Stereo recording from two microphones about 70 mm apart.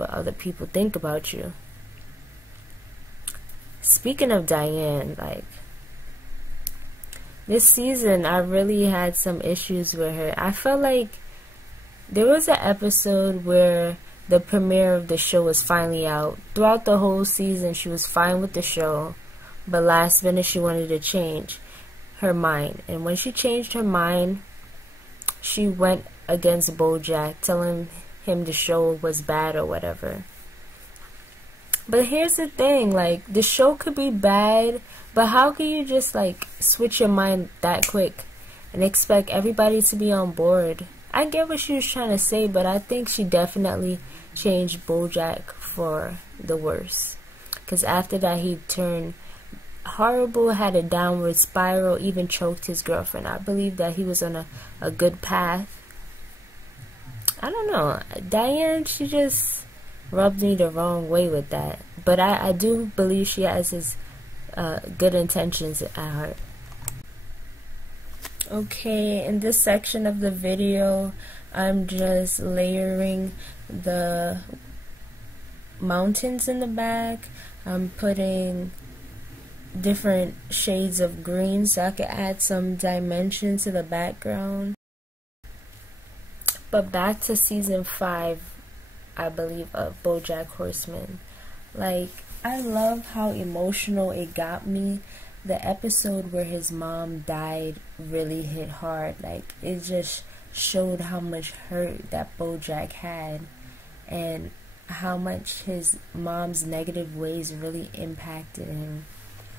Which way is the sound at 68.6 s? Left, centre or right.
Right.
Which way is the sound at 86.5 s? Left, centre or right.
Right.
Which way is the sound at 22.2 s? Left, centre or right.
Right.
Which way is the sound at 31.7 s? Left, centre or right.
Right.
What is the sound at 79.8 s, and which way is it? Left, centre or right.
A woman's voice, right.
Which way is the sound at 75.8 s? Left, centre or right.
Right.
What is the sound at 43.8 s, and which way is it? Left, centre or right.
A woman's voice, right.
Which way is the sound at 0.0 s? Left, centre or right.
Right.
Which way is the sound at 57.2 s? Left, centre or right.
Right.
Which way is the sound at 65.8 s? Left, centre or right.
Right.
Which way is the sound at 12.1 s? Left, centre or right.
Right.